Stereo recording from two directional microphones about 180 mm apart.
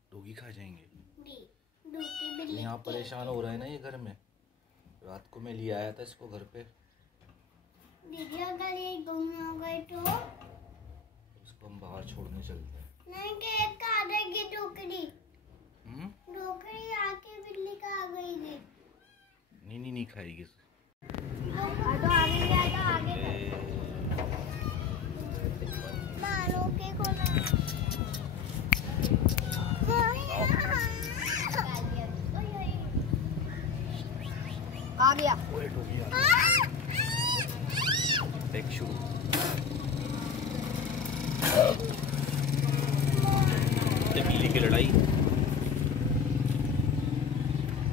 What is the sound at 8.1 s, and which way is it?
A child's voice, 60° left (ahead or behind).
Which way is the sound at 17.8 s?
45° left (ahead or behind).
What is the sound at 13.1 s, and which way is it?
A child's voice, 60° left (ahead or behind).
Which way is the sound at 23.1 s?
Centre (ahead or behind).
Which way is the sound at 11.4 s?
10° right (ahead or behind).